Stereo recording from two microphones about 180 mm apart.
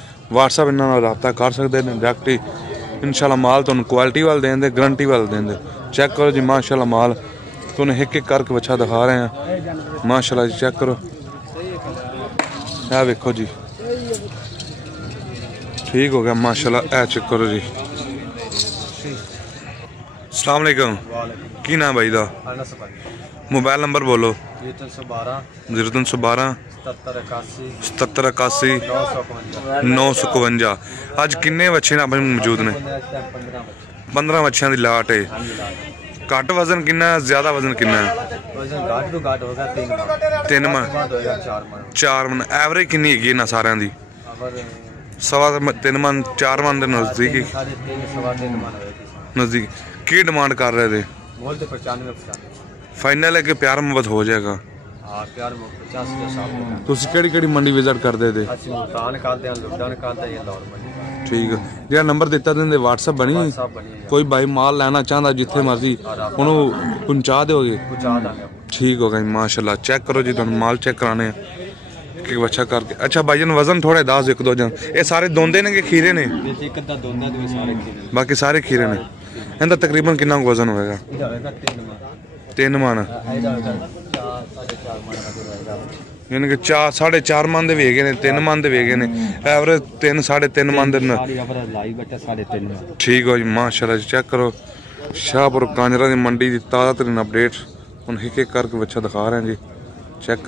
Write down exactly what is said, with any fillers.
WhatsApp इन्हां नाल राबता कर सकते हैं डायरेक्ट ही इंशाल्लाह माल तुहानूं क्वालिटी वाल देंदे गारंटी वाल देंदे चेक करो जी माशाल्लाह माल तुहानूं एक एक करके बच्चा दिखा रहे हैं माशाल्लाह जी चेक करो ए वेखो जी ठीक हो गया माशाल्लाह ए चेक करो जी अस्सलाम वालेकुम की नाम भाई दा मोबाइल नंबर बोलो जीरो तीन सौ बारह सतहत्तर इक्यासी नौ सौ इकवंजा अज किन्ने बच्चे ने अपने मौजूद ने पंद्रह बच्चों की लाट है घट वजन किन्ना ज्यादा वजन किन्ना तीन मन चार मन एवरेज किन्नी है इन्हां सारियां दी सवा तीन मन चार मन के नजदीक नजदीक की डिमांड कर रहे थे फाइनल है कि प्यार मोहब्बत हो जाएगा मंडी विजिट करते थे ठीक है जो नंबर दिता देंगे व्हाट्सएप बनी कोई भाई माल लेना चाहता जिथे मर्जी उन्होंने पहुंचा दोगे ठीक होगा माशाल्लाह चेक करो जी तुम माल चेक कराने कि बच्चा करके अच्छा भाई जन वजन थोड़े दस एक दो जन ये सारे दोंदे ने कि खीरे ने बाकी सारे खीरे ने इनका तकरीबन कितना वजन होगा तीन मन यानी कि चार साढ़े चार मन के वेगे ने तीन मन के वेगे ने एवरेज तीन साढ़े तीन मन ठीक हो जी माशाल्लाह चेक करो शाहपुर कांजरा की मंडी की ताज़ा तरीन अपडेट हम एक एक करके बच्चा दिखा रहे हैं जी चेक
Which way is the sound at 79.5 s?
25° right (ahead or behind).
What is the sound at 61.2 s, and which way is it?
A man's voice, 20° left (ahead or behind).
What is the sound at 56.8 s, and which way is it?
A man's voice, 20° left (ahead or behind).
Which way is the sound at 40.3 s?
10° right (ahead or behind).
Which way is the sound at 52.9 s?
15° right (ahead or behind).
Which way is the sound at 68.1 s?
10° left (ahead or behind).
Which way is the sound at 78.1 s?
15° right (ahead or behind).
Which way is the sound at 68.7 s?
25° left (ahead or behind).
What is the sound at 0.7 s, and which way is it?
A man's voice, 15° left (ahead or behind).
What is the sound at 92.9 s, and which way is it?
Speech, 5° right (ahead or behind).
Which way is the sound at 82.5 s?
5° right (ahead or behind).